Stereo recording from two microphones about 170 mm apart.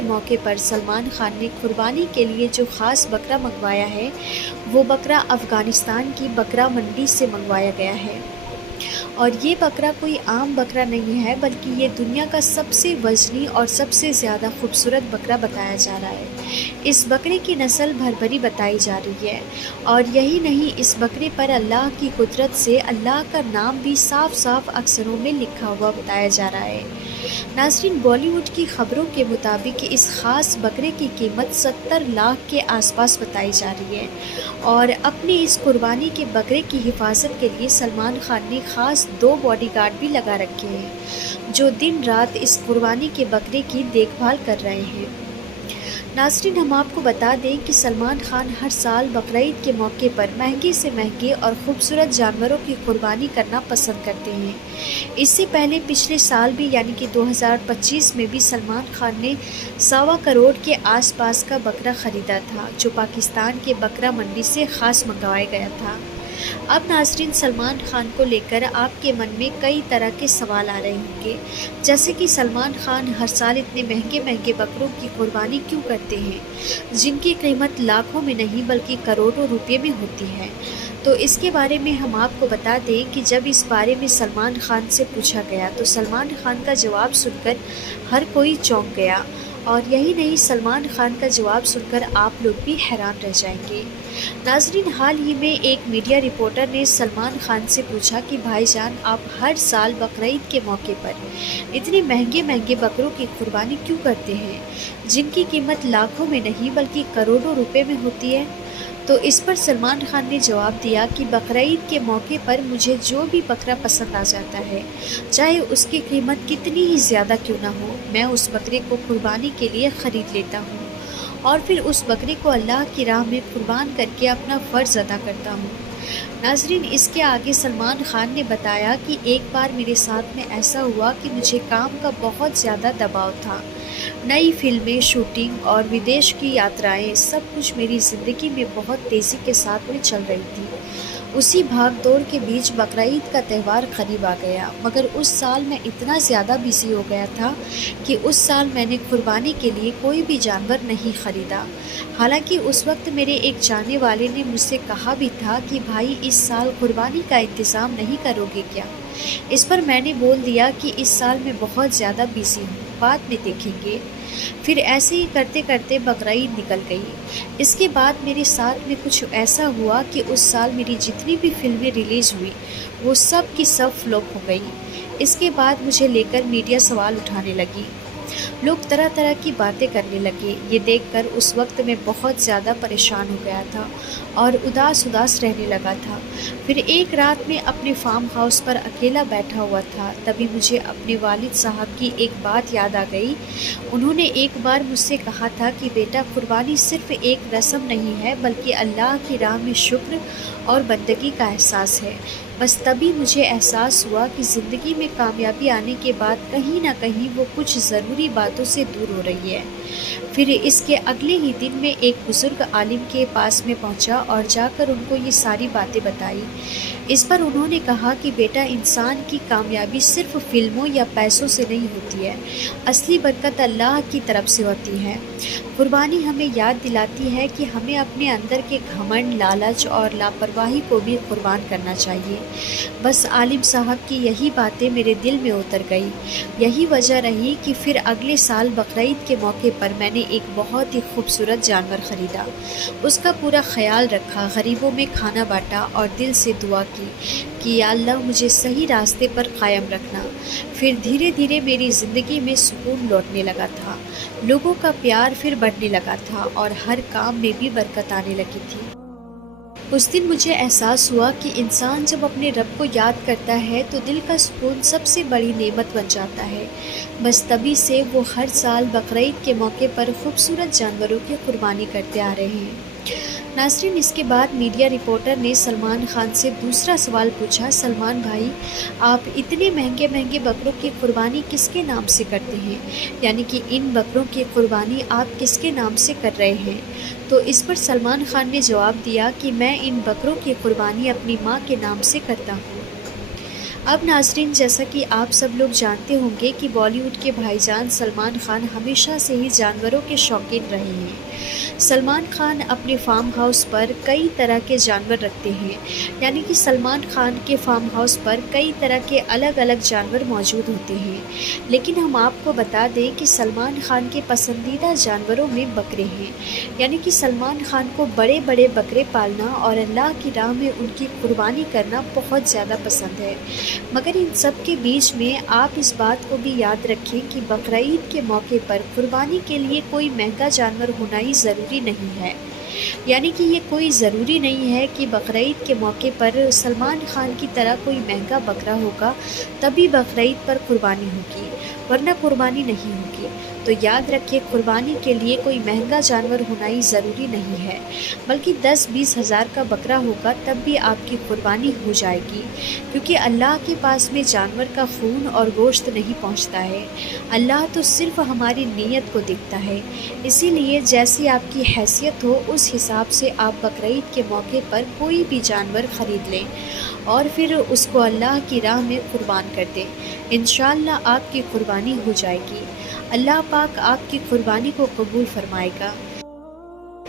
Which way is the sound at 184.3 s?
50° right (ahead or behind).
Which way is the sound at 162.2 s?
55° right (ahead or behind).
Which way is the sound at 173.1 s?
50° right (ahead or behind).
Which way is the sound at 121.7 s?
50° right (ahead or behind).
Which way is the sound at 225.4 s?
50° right (ahead or behind).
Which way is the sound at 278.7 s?
45° right (ahead or behind).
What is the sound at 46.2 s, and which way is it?
A woman's voice, 50° right (ahead or behind).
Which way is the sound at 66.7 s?
50° right (ahead or behind).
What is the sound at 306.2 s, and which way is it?
A woman's voice, 50° right (ahead or behind).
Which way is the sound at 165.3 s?
55° right (ahead or behind).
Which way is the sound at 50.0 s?
55° right (ahead or behind).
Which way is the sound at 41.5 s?
50° right (ahead or behind).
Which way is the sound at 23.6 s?
50° right (ahead or behind).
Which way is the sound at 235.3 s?
50° right (ahead or behind).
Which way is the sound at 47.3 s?
55° right (ahead or behind).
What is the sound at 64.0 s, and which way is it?
Speech, 55° right (ahead or behind).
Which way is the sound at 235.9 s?
55° right (ahead or behind).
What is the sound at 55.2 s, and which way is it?
A woman's voice, 55° right (ahead or behind).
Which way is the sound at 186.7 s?
55° right (ahead or behind).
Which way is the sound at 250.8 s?
55° right (ahead or behind).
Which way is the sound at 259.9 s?
50° right (ahead or behind).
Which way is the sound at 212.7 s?
55° right (ahead or behind).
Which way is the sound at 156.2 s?
55° right (ahead or behind).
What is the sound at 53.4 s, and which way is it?
Speech, 55° right (ahead or behind).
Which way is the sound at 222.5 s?
50° right (ahead or behind).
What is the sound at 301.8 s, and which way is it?
A woman's voice, 50° right (ahead or behind).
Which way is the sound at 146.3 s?
55° right (ahead or behind).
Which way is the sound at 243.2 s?
55° right (ahead or behind).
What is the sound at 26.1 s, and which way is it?
A woman's voice, 55° right (ahead or behind).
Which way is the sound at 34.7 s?
55° right (ahead or behind).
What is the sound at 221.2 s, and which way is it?
A woman's voice, 55° right (ahead or behind).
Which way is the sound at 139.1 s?
50° right (ahead or behind).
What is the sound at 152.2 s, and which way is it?
A woman's voice, 55° right (ahead or behind).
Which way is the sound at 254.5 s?
55° right (ahead or behind).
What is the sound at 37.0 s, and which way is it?
A woman's voice, 55° right (ahead or behind).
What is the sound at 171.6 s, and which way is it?
A woman's voice, 55° right (ahead or behind).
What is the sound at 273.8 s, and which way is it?
A woman's voice, 45° right (ahead or behind).